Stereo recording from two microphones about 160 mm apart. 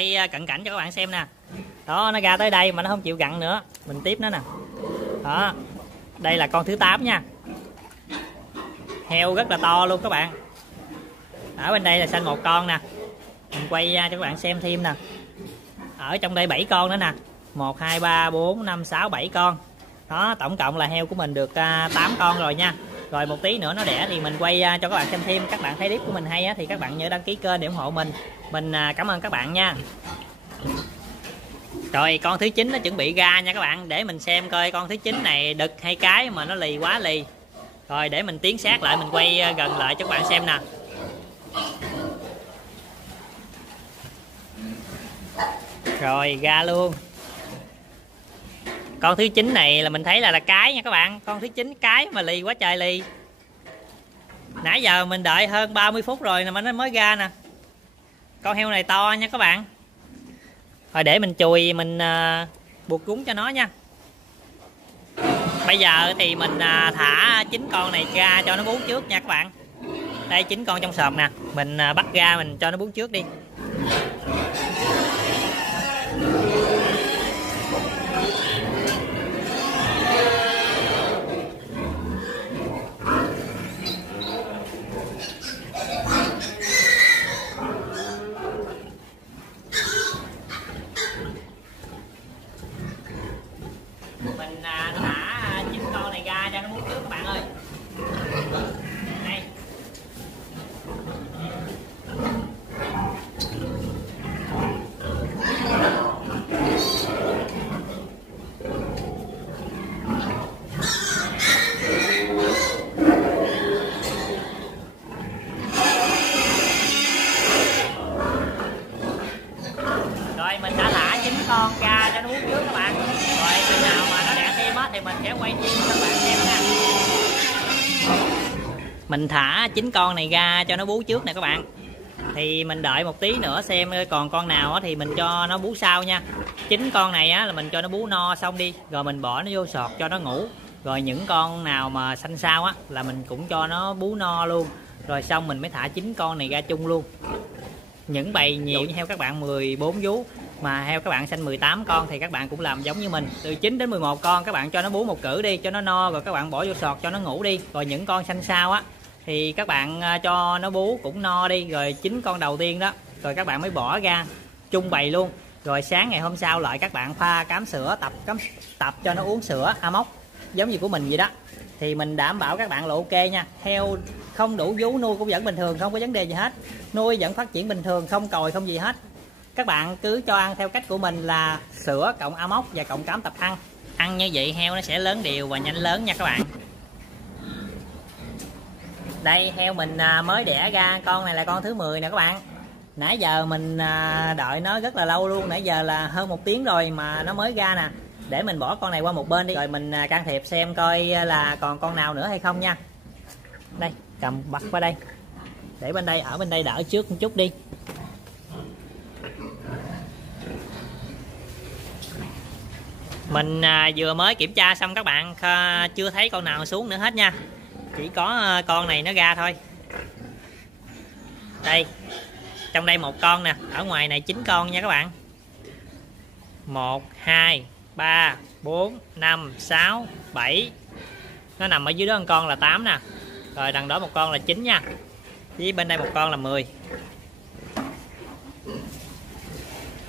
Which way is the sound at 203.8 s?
20° right (ahead or behind).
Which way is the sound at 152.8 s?
10° right (ahead or behind).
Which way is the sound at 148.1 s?
10° right (ahead or behind).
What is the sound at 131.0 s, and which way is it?
Speech, centre (ahead or behind).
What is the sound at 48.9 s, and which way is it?
Speech, centre (ahead or behind).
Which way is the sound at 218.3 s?
5° left (ahead or behind).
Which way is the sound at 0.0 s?
5° right (ahead or behind).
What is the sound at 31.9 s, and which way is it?
Speech, 5° right (ahead or behind).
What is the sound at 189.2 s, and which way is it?
Speech, 20° right (ahead or behind).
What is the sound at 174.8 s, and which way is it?
Speech, 20° right (ahead or behind).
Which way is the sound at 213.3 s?
5° right (ahead or behind).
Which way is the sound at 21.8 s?
10° right (ahead or behind).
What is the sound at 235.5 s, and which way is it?
Speech, 5° left (ahead or behind).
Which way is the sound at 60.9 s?
Centre (ahead or behind).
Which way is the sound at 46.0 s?
5° right (ahead or behind).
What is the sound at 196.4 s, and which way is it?
A woman's voice, 15° right (ahead or behind).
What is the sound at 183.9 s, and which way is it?
Speech, centre (ahead or behind).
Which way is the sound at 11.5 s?
15° right (ahead or behind).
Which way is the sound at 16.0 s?
10° right (ahead or behind).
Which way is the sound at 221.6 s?
Centre (ahead or behind).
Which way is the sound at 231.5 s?
10° right (ahead or behind).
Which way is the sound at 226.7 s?
Centre (ahead or behind).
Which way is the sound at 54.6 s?
Centre (ahead or behind).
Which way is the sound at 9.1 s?
10° right (ahead or behind).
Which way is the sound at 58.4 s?
Centre (ahead or behind).